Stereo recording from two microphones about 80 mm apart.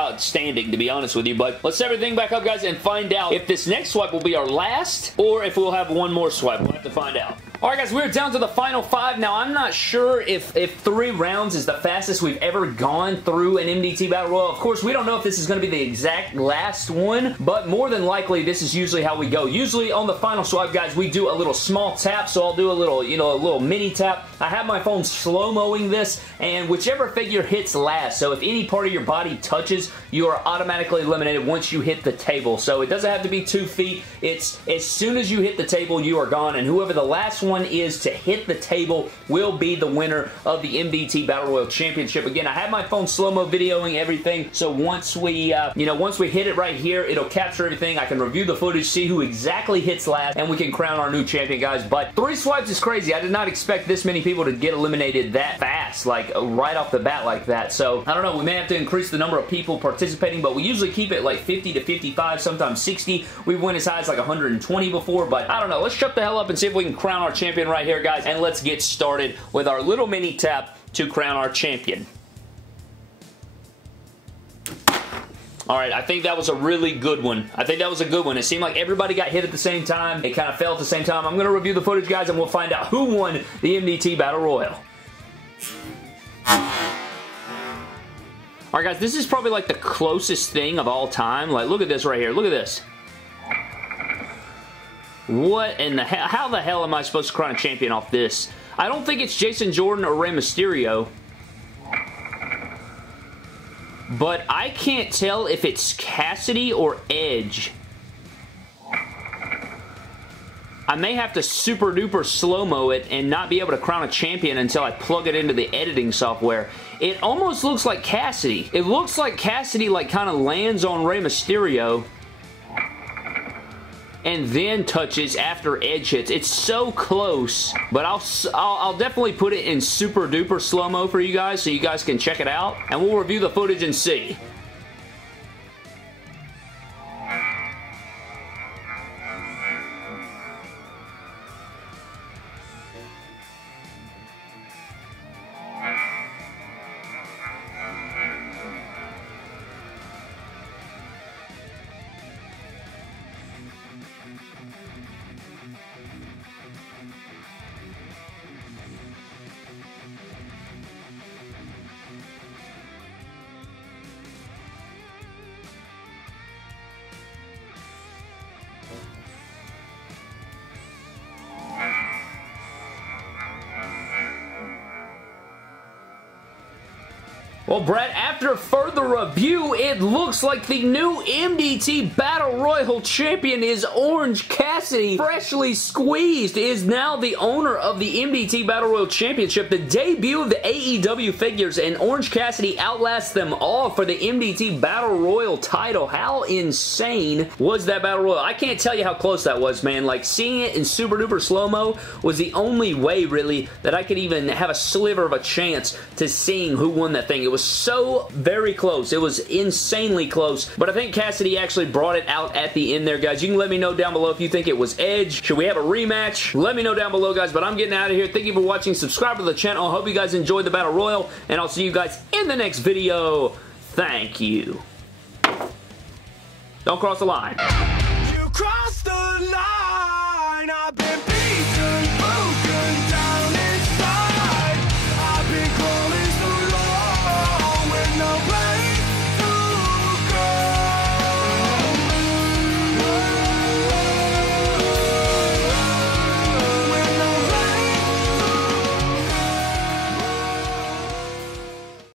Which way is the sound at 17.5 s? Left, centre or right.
Right.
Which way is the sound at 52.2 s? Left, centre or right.
Right.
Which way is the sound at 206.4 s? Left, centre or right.
Centre.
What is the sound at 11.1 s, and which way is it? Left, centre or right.
A man's voice, right.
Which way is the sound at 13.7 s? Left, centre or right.
Right.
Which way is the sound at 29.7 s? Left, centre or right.
Right.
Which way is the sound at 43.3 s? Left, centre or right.
Centre.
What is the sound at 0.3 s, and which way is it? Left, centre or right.
Speech, centre.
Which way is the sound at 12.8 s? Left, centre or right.
Centre.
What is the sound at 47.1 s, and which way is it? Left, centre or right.
Speech, right.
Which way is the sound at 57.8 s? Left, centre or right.
Right.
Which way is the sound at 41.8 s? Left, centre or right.
Right.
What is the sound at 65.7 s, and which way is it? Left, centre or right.
Speech, centre.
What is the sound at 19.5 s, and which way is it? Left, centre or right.
A man's voice, right.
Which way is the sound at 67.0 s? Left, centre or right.
Centre.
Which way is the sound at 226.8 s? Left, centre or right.
Centre.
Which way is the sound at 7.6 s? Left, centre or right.
Centre.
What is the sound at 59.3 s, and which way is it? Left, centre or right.
Speech, right.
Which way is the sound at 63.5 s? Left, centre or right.
Right.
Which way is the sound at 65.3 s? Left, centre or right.
Right.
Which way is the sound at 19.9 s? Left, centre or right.
Right.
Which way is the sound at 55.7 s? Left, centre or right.
Centre.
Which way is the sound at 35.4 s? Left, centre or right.
Right.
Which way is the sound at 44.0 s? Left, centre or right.
Left.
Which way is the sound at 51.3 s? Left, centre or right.
Centre.